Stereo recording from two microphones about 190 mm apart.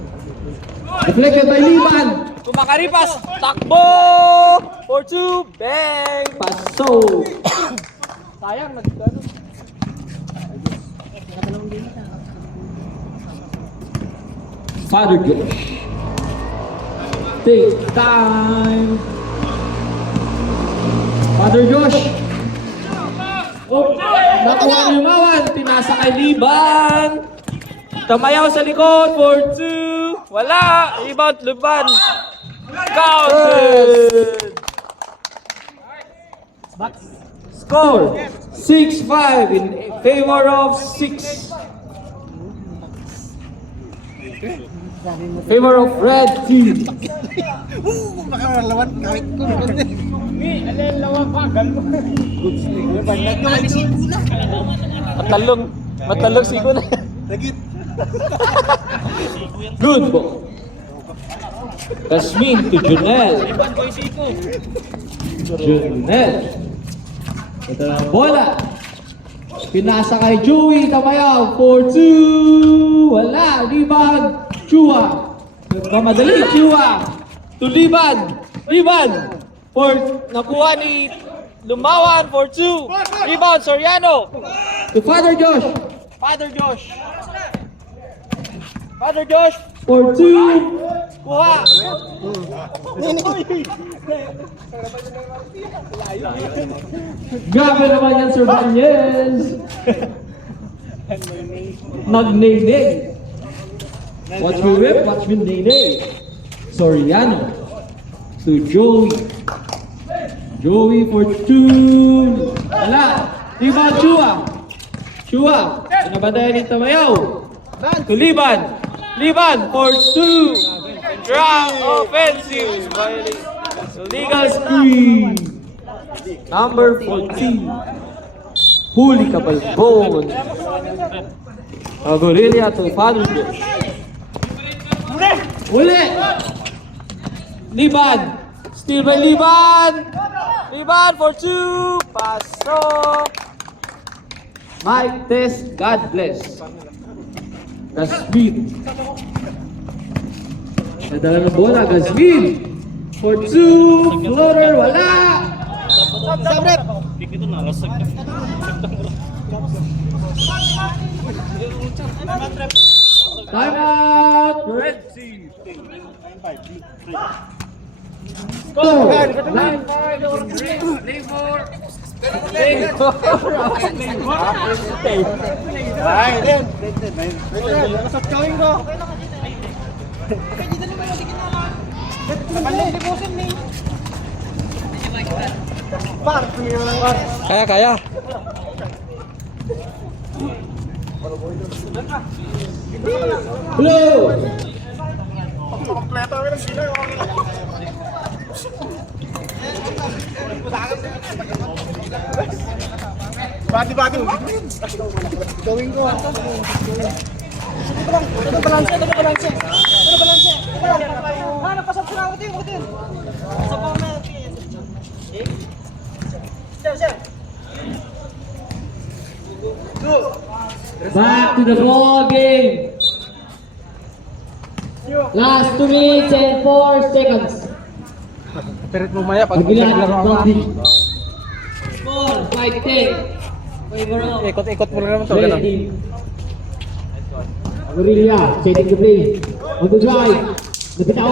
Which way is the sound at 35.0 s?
60° left (ahead or behind).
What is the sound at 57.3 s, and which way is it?
Speech, 35° left (ahead or behind).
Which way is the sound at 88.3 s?
5° left (ahead or behind).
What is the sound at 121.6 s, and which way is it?
Speech, 30° left (ahead or behind).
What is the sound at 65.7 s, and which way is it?
Speech, 45° left (ahead or behind).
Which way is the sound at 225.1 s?
35° left (ahead or behind).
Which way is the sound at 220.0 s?
60° left (ahead or behind).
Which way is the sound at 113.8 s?
55° left (ahead or behind).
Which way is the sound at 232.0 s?
30° left (ahead or behind).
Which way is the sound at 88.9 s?
40° left (ahead or behind).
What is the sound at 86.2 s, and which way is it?
A man's voice, 40° left (ahead or behind).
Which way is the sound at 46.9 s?
60° right (ahead or behind).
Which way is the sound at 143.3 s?
55° left (ahead or behind).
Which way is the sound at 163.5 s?
50° left (ahead or behind).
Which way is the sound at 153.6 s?
55° left (ahead or behind).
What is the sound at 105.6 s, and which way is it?
A man's voice, 35° left (ahead or behind).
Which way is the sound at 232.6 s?
25° left (ahead or behind).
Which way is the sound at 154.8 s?
45° left (ahead or behind).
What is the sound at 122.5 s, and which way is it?
A man's voice, 30° left (ahead or behind).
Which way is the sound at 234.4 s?
10° right (ahead or behind).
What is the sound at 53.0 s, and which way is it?
Speech, 40° left (ahead or behind).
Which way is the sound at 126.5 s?
20° left (ahead or behind).